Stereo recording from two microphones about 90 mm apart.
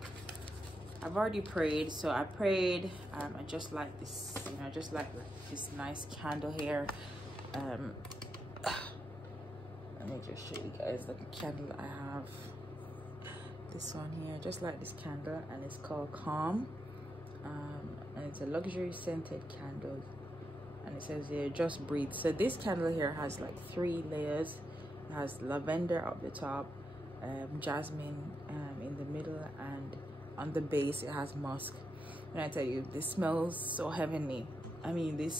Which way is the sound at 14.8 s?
20° right (ahead or behind).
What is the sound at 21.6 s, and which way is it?
Speech, 10° right (ahead or behind).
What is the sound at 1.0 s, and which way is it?
A woman's voice, 10° right (ahead or behind).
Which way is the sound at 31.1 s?
20° right (ahead or behind).